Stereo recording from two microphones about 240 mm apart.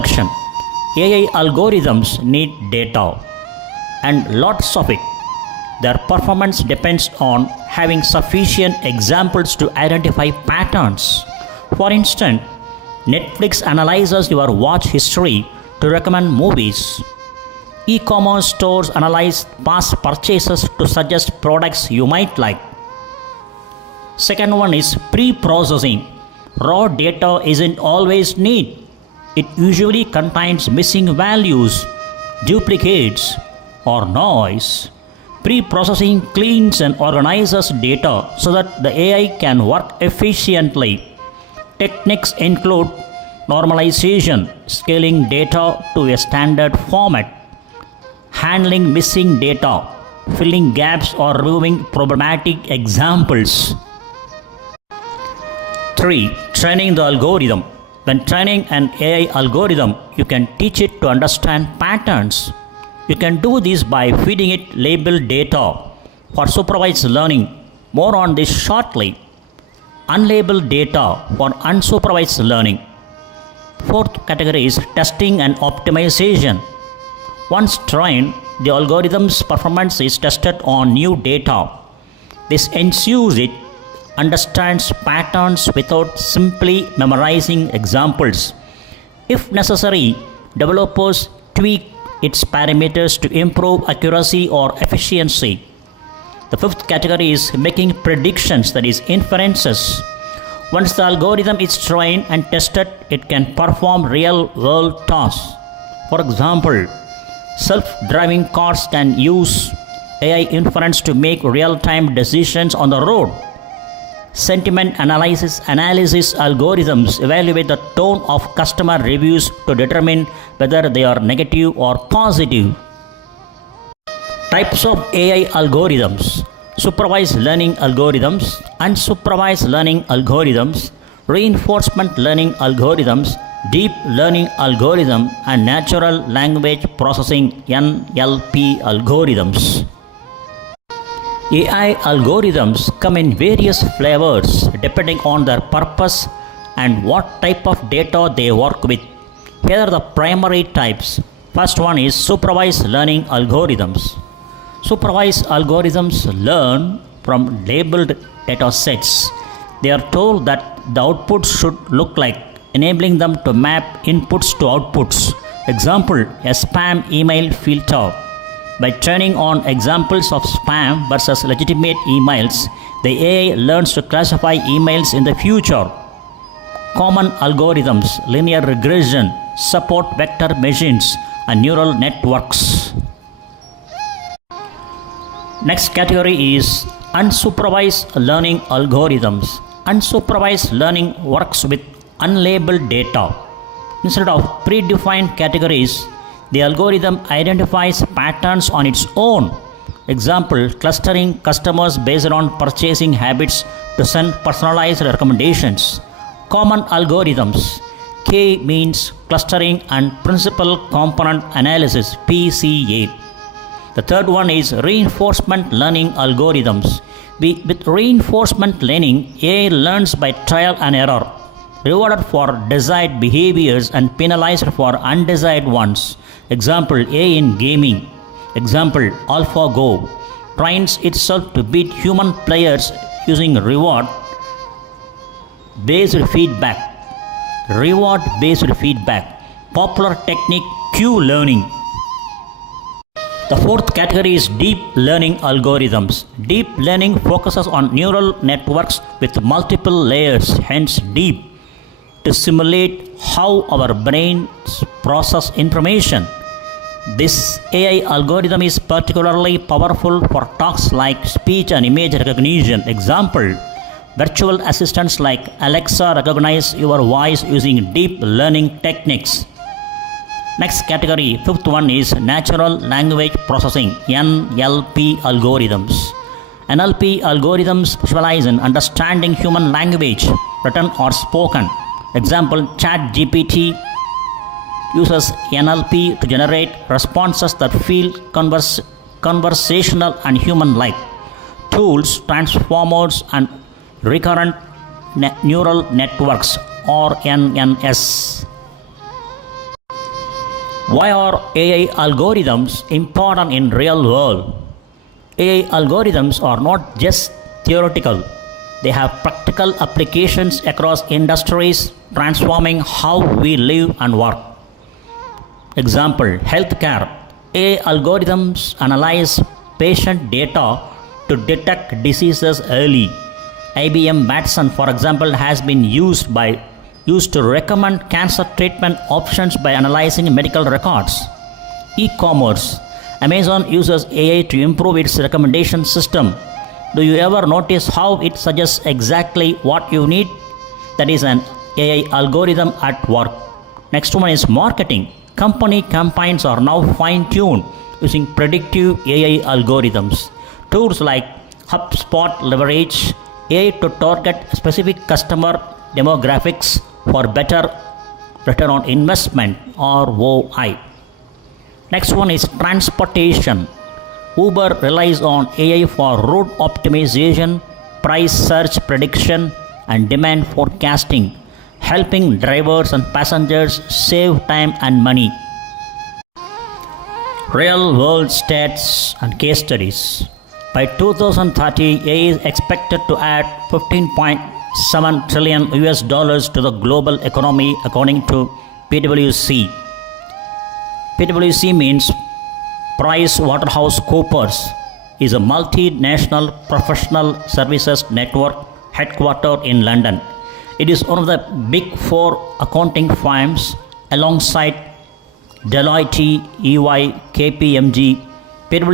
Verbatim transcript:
A I algorithms need data and lots of it. Their performance depends on having sufficient examples to identify patterns. For instance, Netflix analyzes your watch history to recommend movies. E-commerce stores analyze past purchases to suggest products you might like. Second one is pre-processing. Raw data isn't always neat. It usually contains missing values, duplicates, or noise. Pre-processing cleans and organizes data so that the A I can work efficiently. Techniques include normalization, scaling data to a standard format, handling missing data, filling gaps or removing problematic examples. three. Training the algorithm. When training an A I algorithm, you can teach it to understand patterns. You can do this by feeding it labeled data. For supervised learning, more on this shortly. Unlabeled data for unsupervised learning. Fourth category is testing and optimization. Once trained, the algorithm's performance is tested on new data. This ensures it understands patterns without simply memorizing examples. If necessary, developers tweak its parameters to improve accuracy or efficiency. The fifth category is making predictions, that is inferences. Once the algorithm is trained and tested, it can perform real-world tasks. For example, self-driving cars can use A I inference to make real-time decisions on the road. Sentiment analysis analysis algorithms evaluate the tone of customer reviews to determine whether they are negative or positive. Types of A I algorithms: supervised learning algorithms, unsupervised learning algorithms, reinforcement learning algorithms, deep learning algorithm, and natural language processing N L P algorithms. A I algorithms come in various flavors depending on their purpose and what type of data they work with. Here are the primary types. First one is supervised learning algorithms. Supervised algorithms learn from labeled data sets. They are told that the outputs should look like, enabling them to map inputs to outputs. Example, a spam email filter. By training on examples of spam versus legitimate emails, the A I learns to classify emails in the future. Common algorithms, linear regression, support vector machines, and neural networks. Next category is unsupervised learning algorithms. Unsupervised learning works with unlabeled data. Instead of predefined categories, the algorithm identifies patterns on its own. Example, clustering customers based on purchasing habits to send personalized recommendations. Common algorithms. K means clustering and principal component analysis, P C A. The third one is reinforcement learning algorithms. With reinforcement learning, A I learns by trial and error, rewarded for desired behaviors and penalized for undesired ones. Example, A in gaming. Example, AlphaGo trains itself to beat human players using reward based feedback. Reward based feedback. Popular technique, Q learning. The fourth category is deep learning algorithms. Deep learning focuses on neural networks with multiple layers, hence deep, to simulate how our brains process information. This A I algorithm is particularly powerful for tasks like speech and image recognition. Example, virtual assistants like Alexa recognize your voice using deep learning techniques. Next category, fifth one is natural language processing, N L P algorithms. N L P algorithms specialize in understanding human language, written or spoken. Example, ChatGPT uses N L P to generate responses that feel converse, conversational and human-like. Tools, transformers and recurrent ne- neural networks, or N N S. Why are A I algorithms important in real world? A I algorithms are not just theoretical. They have practical applications across industries, transforming how we live and work. Example, healthcare. A I algorithms analyze patient data to detect diseases early. I B M Watson, for example, has been used by used to recommend cancer treatment options by analyzing medical records. E-commerce. Amazon uses A I to improve its recommendation system. Do you ever notice how it suggests exactly what you need? That is an A I algorithm at work. Next one is marketing. Company campaigns are now fine-tuned using predictive A I algorithms. Tools like HubSpot leverage A I to target specific customer demographics for better return on investment, R O I. Next one is transportation. Uber relies on A I for route optimization, price search prediction, and demand forecasting, helping drivers and passengers save time and money. Real world stats and case studies. By two thousand thirty, A I is expected to add fifteen point seven trillion U S dollars to the global economy according to P W C. P W C means PricewaterhouseCoopers, is a multinational professional services network headquartered in London. It is one of the big four accounting firms alongside Deloitte, E Y, K P M G, P W C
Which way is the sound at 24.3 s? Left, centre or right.
Right.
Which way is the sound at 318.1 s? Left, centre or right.
Right.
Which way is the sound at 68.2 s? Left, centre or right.
Right.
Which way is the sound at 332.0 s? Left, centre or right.
Right.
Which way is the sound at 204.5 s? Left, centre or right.
Right.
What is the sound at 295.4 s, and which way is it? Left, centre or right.
Speech, right.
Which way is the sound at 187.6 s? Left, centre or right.
Right.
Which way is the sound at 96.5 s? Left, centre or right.
Right.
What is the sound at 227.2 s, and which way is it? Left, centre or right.
Speech, right.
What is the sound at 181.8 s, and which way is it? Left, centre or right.
Speech, right.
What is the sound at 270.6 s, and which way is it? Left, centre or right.
A man's voice, right.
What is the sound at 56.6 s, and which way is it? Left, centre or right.
A man's voice, right.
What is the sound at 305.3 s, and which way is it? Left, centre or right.
Speech, right.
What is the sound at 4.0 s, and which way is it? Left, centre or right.
Speech, right.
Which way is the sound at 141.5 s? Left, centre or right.
Right.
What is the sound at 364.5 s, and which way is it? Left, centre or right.
Speech, right.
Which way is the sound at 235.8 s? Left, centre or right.
Right.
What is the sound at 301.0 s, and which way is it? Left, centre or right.
Speech, right.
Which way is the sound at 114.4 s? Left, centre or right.
Right.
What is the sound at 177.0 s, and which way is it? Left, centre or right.
Speech, right.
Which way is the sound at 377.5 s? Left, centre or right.
Right.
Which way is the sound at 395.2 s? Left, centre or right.
Right.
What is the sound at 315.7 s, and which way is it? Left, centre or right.
Speech, right.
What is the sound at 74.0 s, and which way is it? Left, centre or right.
Speech, right.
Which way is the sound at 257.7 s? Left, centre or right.
Right.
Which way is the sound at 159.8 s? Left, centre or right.
Right.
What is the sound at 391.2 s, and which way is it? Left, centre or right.
A man's voice, right.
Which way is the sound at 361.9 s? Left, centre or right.
Right.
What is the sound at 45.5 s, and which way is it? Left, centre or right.
A man's voice, right.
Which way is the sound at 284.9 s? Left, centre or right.
Right.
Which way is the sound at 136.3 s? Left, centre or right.
Right.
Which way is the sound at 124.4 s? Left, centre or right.
Right.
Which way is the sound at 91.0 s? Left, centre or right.
Right.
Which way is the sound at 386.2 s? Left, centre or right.
Right.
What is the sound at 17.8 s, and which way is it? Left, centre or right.
Speech, right.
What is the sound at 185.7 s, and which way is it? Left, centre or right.
Speech, right.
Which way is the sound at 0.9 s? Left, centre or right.
Right.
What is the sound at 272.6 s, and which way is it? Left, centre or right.
Speech, right.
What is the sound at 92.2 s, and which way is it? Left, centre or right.
Speech, right.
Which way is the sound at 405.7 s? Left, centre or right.
Right.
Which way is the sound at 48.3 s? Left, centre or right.
Right.